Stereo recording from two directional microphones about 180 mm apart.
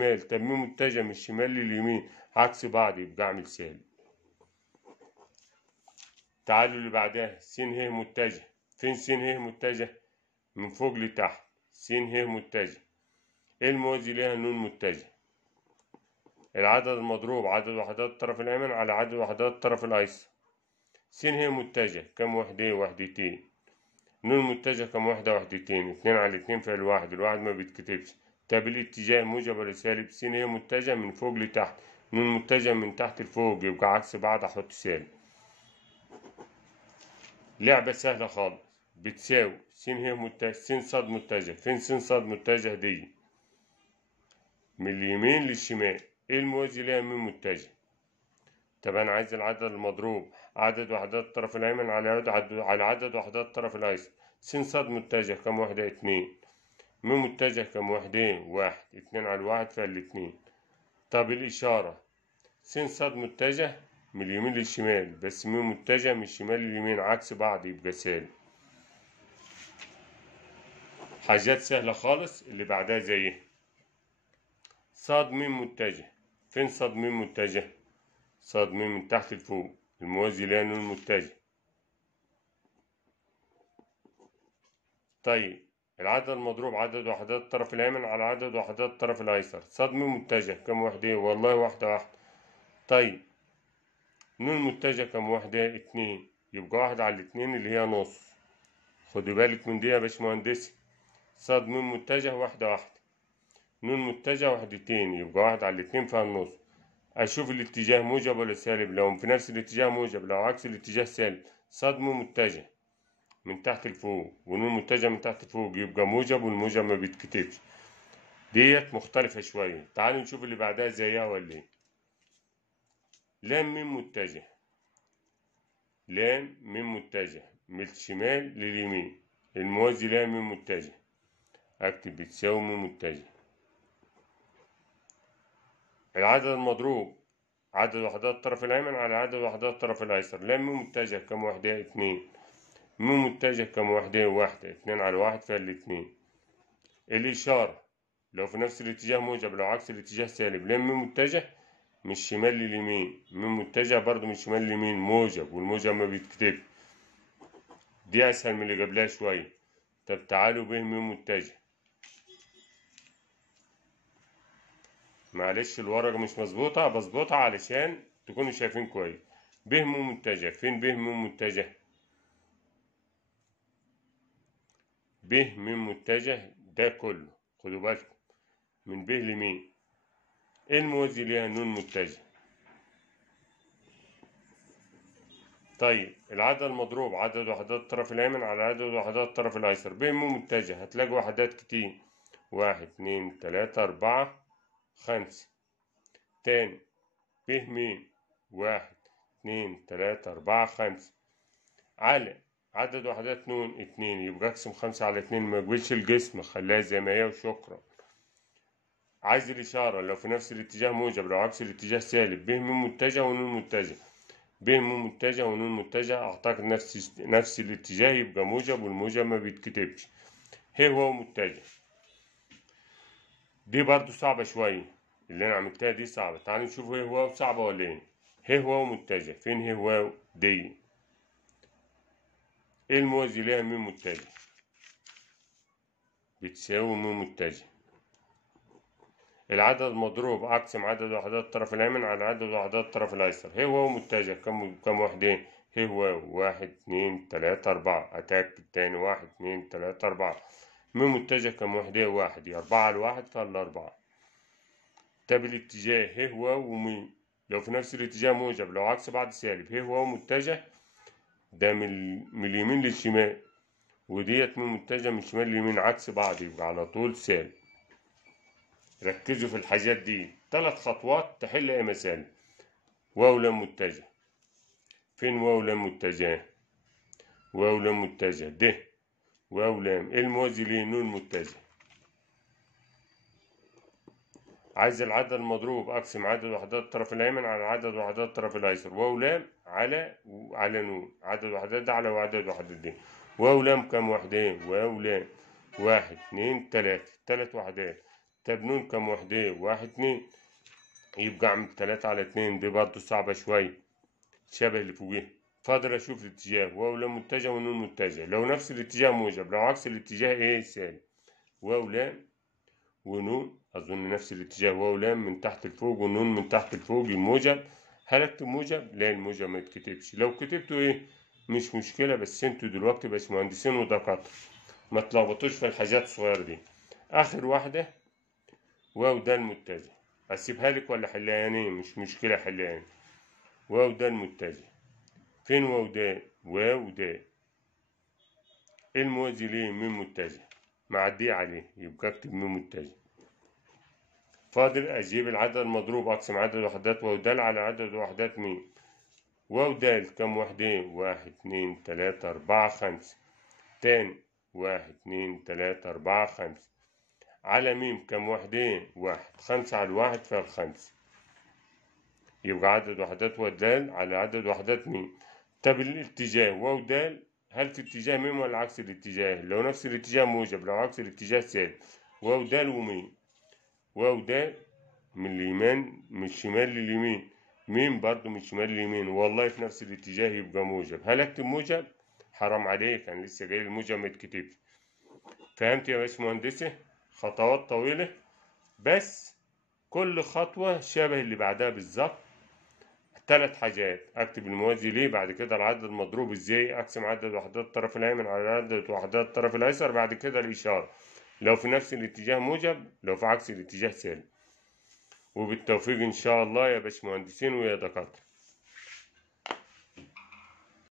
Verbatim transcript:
تميم متجه من الشمال لليمين عكس بعض يبقى اعمل سالب. تعالوا اللي بعدها س ه متجه. فين س ه متجه؟ من فوق لتحت. س ه متجه. ايه الموازي ليها؟ ن متجه. العدد المضروب عدد وحدات الطرف الايمن على عدد وحدات الطرف الايسر. س ه متجه كم وحدة؟ وحدتين. ن متجه كم وحدة؟ وحدتين. اتنين على اتنين فعل الواحد، الواحد ما بيتكتبش. طب الاتجاه موجب ولا سالب؟ س ه متجه من فوق لتحت، ن متجه من تحت لفوق، يبقى عكس بعض احط سالب. لعبة سهلة خالص. بتساوي س ه متجه س ص متجه. فين س ص متجه دي؟ من اليمين للشمال. ايه الموازي ليها؟ م متجه. طب انا عايز العدد المضروب عدد وحدات الطرف الايمن على عدد على عدد وحدات الطرف الايسر. س ص متجه كم وحدة؟ اتنين. م متجه كم وحدة؟ واحد. اتنين على الواحد فعل اتنين. طب الاشارة س ص متجه من اليمين للشمال، بس م متجه من الشمال لليمين عكس بعض يبقى سالب. حاجات سهلة خالص. اللي بعدها زيها ص م متجه. فين ص م متجه؟ ص م من تحت لفوق، الموازي لها ن متجه. طيب العدد المضروب عدد وحدات الطرف الايمن على عدد وحدات الطرف الايسر. ص م متجه كم وحدة؟ والله واحدة واحدة. طيب ن متجه كم وحدة؟ اتنين، يبقى واحد على الاتنين اللي هي نص. خدوا بالك من دي يا باشمهندسي. ص م متجه واحدة واحدة، ن متجه وحدتين، يبقى واحد على الاتنين فيها النص. اشوف الاتجاه موجب ولا سالب؟ لو في نفس الاتجاه موجب، لو عكس الاتجاه سالب. ص م متجه من تحت لفوق ون متجه من تحت لفوق، يبقى موجب، والموجب ما بيتكتبش. ديت مختلفة شوية. تعالوا نشوف اللي بعدها زيها ولا ايه. لام م متجه. لام م متجه من الشمال لليمين، الموازي لام م متجه. اكتب بتساوي م متجه. العدد المضروب عدد وحدات الطرف الايمن على عدد وحدات الطرف الايسر. لام م متجه كم وحدة؟ اتنين. م متجه كم وحدة؟ واحدة. اتنين على واحد فعل اتنين. الاشارة لو في نفس الاتجاه موجب، لو عكس الاتجاه سالب. لام م متجه من الشمال لليمين، م متجه برضه من الشمال لليمين موجب، والموجب ما بيتكتبش. دي اسهل من اللي قبلها شوية. طب تعالوا به م متجه. معلش الورقة مش مظبوطة، بظبطها علشان تكونوا شايفين كويس. ب م متجه. فين ب م متجه؟ ب م متجه ده كله، خدوا بالكم من ب لمين. ايه الموازي ليها؟ ن متجه. طيب العدد المضروب عدد وحدات الطرف الايمن على عدد وحدات الطرف الايسر. ب م متجه هتلاقوا وحدات كتير، واحد اتنين تلاتة اربعة خمسة. تاني ب م واحد اتنين تلاتة اربعة خمسة على عدد وحدات ن اتنين، يبقى اقسم خمسة على اتنين، ما اقبلش الجسم، خليها زي ما هي وشكرا. عايز الإشارة لو في نفس الاتجاه موجب، لو عكس الاتجاه سالب. ب م متجه ونون متجه، ب م متجه ونون متجه، أعتقد نفس نفس الاتجاه يبقى موجب، والموجب ما بيتكتبش. ه هو متجه. دي برضو صعبة شوية، اللي أنا عملتها دي صعبة. تعالوا نشوف ه هو صعبة ولا إيه. ه هو متجه، فين ه هو دي؟ إيه الموازي ليها؟ م متجه بتساوي م متجه. العدد مضروب أقسم عدد وحدات الطرف الأيمن على عدد وحدات الطرف الأيسر. ه هو متجه كم كم وحدين؟ ه هو واحد اتنين تلاتة أربعة. أتاك التاني واحد اتنين تلاتة أربعة. م متجه كم وحدين؟ واحد. أربعة على واحد فال أربعة. طب الاتجاه ه هو وم، لو في نفس الاتجاه موجب، لو عكس بعض سالب. ه هو متجه ده من من اليمين للشمال، وديت م متجه من الشمال لليمين، عكس بعض، يبقى على طول سالب. ركزوا في الحاجات دي، ثلاث خطوات تحل اي مسألة. واو لام متجه، فين واو لام متجه؟ واو لام متجه ده واو لام. ايه الموازي ليه؟ نون متجه. عايز العدد المضروب أقسم عدد وحدات الطرف الأيمن على عدد وحدات الطرف الأيسر. واو لام على على نون، عدد وحدات ده على عدد وحدات دي. واو لام كم وحدين؟ واو لام واحد اتنين تلاتة، تلات وحدات. طب نون كم وحدين؟ واحد اتنين، يبقى اعمل تلاتة على اتنين. دي برضه صعبة شوية، شبه اللي فوقيها. فاضل اشوف الاتجاه. واو لام متجه ونون متجه، لو نفس الاتجاه موجب، لو عكس الاتجاه ايه؟ سالب. واو لام ونون، اظن نفس الاتجاه. واو لام من تحت لفوق ونون من تحت لفوق. الموجب هل اكتب موجب؟ لا، الموجب ما يتكتبش. لو كتبته ايه مش مشكلة، بس انتوا دلوقتي باشمهندسين ودكاترة، ما تلخبطوش في الحاجات الصغيرة دي. اخر واحدة واو ده المتجه. اسيبها لك ولا حلها يعني؟ مش مشكلة حلها يعني. واو ده المتجه، فين واو ده؟ واو ده. ايه الموازي ليه؟ م متجه، معديه عليه، يبقى اكتب م متجه. فاضل اجيب العدد المضروب اقسم عدد وحدات واو د على عدد وحدات م. واو د كم وحدين؟ واحد اتنين تلاتة أربعة خمسة. تاني واحد اتنين تلاتة أربعة خمسة. على م كم وحدين؟ واحد. خمسة على الواحد فالخمسة، يبقى عدد وحدات واو د على عدد وحدات م. طب الاتجاه واو د هل في اتجاه م ولا عكس الاتجاه؟ لو نفس الاتجاه موجب، لو عكس الاتجاه سالب. واو د وم. واو د من اليمين من الشمال لليمين، م برضه من الشمال لليمين، والله في نفس الاتجاه يبقى موجب. هل اكتب موجب؟ حرام عليك، انا لسه جاي الموجب ما يتكتبش. فهمت يا باشمهندسة؟ خطوات طويلة بس كل خطوة شبه اللي بعدها بالظبط. ثلاث حاجات، اكتب الموازي ليه، بعد كده العدد المضروب ازاي، اقسم عدد وحدات الطرف الايمن على عدد وحدات الطرف الايسر، بعد كده الاشاره لو في نفس الاتجاه موجب، لو في عكس الاتجاه سالب. وبالتوفيق ان شاء الله يا باشمهندسين ويا دكاتره.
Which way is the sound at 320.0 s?
20° left (ahead or behind).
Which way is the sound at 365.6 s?
20° left (ahead or behind).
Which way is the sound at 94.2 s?
15° left (ahead or behind).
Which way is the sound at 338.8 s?
15° left (ahead or behind).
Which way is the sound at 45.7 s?
15° left (ahead or behind).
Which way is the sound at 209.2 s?
20° left (ahead or behind).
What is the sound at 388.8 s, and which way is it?
A man's voice, 15° left (ahead or behind).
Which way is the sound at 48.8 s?
20° left (ahead or behind).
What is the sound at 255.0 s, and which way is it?
Speech, 25° left (ahead or behind).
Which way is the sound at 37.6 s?
20° left (ahead or behind).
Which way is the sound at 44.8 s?
15° left (ahead or behind).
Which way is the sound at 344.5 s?
20° left (ahead or behind).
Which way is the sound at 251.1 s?
20° left (ahead or behind).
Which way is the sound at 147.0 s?
20° left (ahead or behind).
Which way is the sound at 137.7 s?
20° left (ahead or behind).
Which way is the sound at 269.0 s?
15° left (ahead or behind).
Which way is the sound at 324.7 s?
25° left (ahead or behind).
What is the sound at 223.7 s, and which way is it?
A man's voice, 15° left (ahead or behind).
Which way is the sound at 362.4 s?
20° left (ahead or behind).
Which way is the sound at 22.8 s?
15° left (ahead or behind).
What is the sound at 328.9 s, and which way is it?
A man's voice, 20° left (ahead or behind).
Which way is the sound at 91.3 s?
20° left (ahead or behind).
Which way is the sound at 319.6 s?
20° left (ahead or behind).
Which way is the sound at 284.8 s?
20° left (ahead or behind).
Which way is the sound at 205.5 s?
20° left (ahead or behind).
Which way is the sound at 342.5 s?
15° left (ahead or behind).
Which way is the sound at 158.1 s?
20° left (ahead or behind).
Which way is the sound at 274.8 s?
15° left (ahead or behind).